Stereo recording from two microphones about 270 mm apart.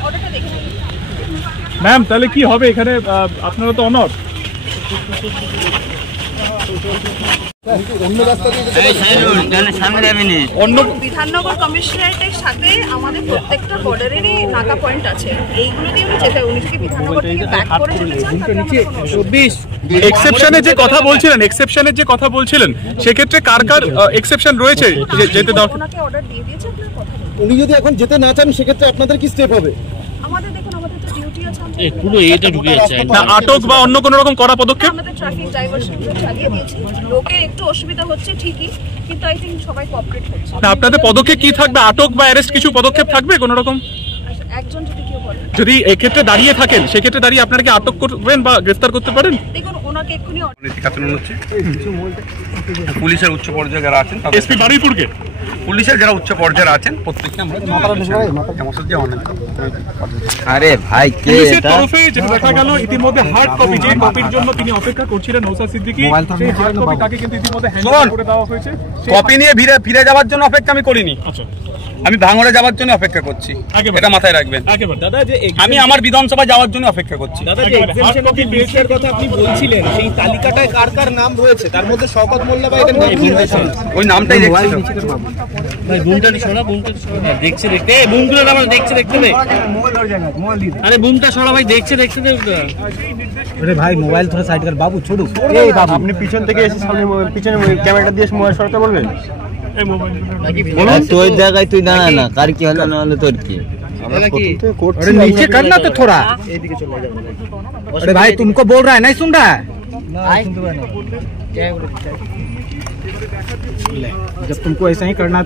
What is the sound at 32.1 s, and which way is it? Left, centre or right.
Speech, left.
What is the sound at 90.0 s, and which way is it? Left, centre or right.
A man's voice, right.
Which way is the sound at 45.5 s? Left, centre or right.
Centre.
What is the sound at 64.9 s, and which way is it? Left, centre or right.
Speech, right.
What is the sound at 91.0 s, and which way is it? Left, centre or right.
A man's voice, left.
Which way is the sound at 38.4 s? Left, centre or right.
Centre.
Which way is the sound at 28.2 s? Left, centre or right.
Left.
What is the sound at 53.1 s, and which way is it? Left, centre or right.
Speech, centre.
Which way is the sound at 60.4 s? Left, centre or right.
Centre.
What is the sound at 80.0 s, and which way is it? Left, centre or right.
A man's voice, left.